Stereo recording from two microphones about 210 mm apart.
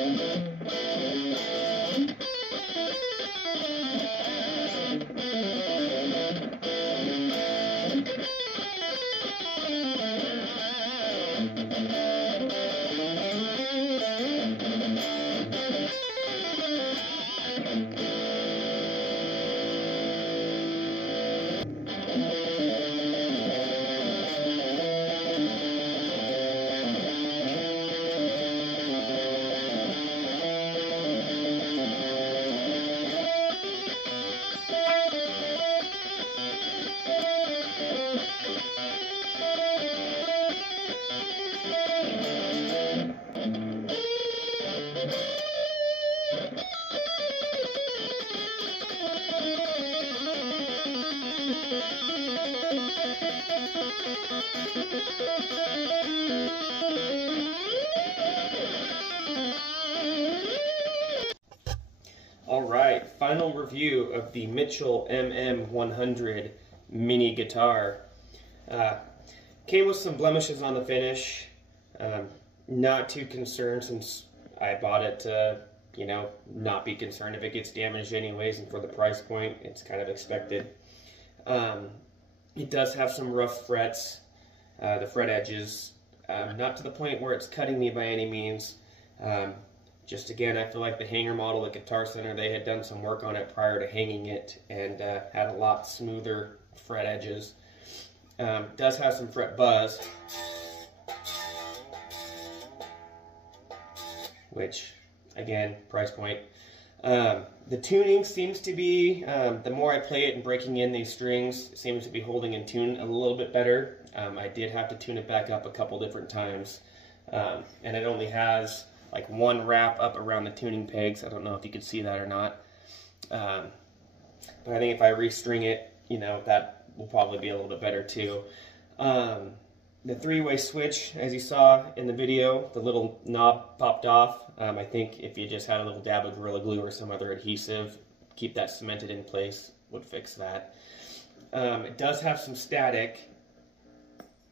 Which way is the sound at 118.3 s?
30° left (ahead or behind).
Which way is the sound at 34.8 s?
75° left (ahead or behind).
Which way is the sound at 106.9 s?
25° left (ahead or behind).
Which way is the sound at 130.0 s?
25° left (ahead or behind).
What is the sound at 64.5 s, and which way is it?
Speech, 30° left (ahead or behind).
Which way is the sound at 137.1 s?
25° left (ahead or behind).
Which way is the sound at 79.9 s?
30° left (ahead or behind).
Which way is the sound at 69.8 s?
30° left (ahead or behind).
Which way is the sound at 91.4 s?
25° left (ahead or behind).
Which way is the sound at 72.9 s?
30° left (ahead or behind).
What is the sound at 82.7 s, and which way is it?
Speech, 30° left (ahead or behind).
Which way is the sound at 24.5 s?
75° left (ahead or behind).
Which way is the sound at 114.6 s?
25° left (ahead or behind).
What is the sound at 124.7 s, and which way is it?
Speech, 25° left (ahead or behind).